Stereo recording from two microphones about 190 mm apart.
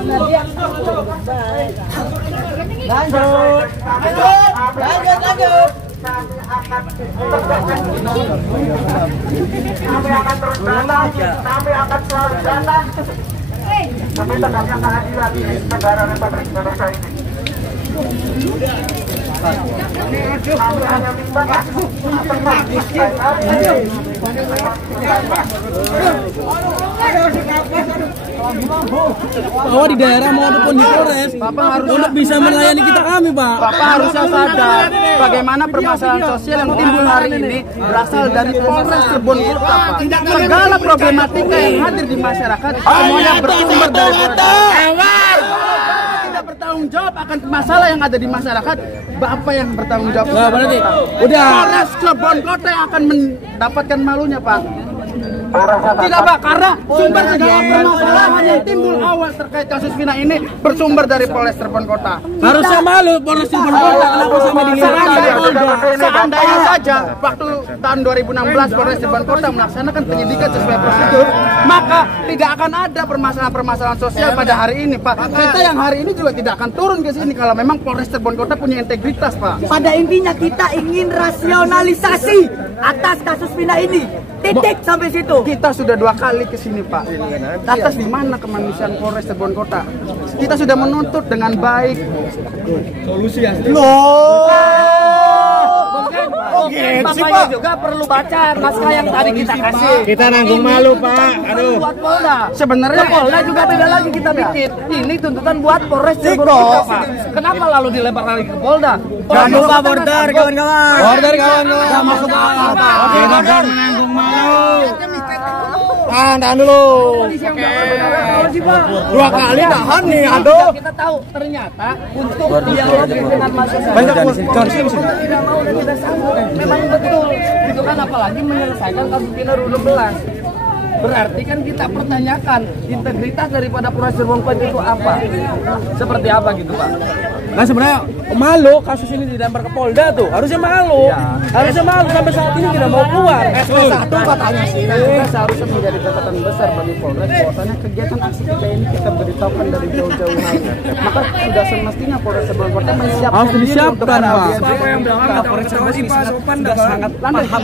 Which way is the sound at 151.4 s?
35° left (ahead or behind).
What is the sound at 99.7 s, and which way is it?
Speech, 50° left (ahead or behind).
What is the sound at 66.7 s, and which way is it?
Speech, centre (ahead or behind).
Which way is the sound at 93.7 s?
20° right (ahead or behind).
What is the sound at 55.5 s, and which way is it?
Speech, 5° left (ahead or behind).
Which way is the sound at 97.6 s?
10° left (ahead or behind).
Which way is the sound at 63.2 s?
Centre (ahead or behind).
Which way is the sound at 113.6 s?
50° left (ahead or behind).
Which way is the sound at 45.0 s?
55° right (ahead or behind).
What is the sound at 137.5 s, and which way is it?
Speech, 15° left (ahead or behind).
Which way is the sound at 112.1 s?
15° right (ahead or behind).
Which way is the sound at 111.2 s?
55° left (ahead or behind).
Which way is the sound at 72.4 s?
Centre (ahead or behind).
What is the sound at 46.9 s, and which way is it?
Speech, 10° right (ahead or behind).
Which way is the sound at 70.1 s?
50° left (ahead or behind).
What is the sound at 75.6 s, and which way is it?
Speech, 10° left (ahead or behind).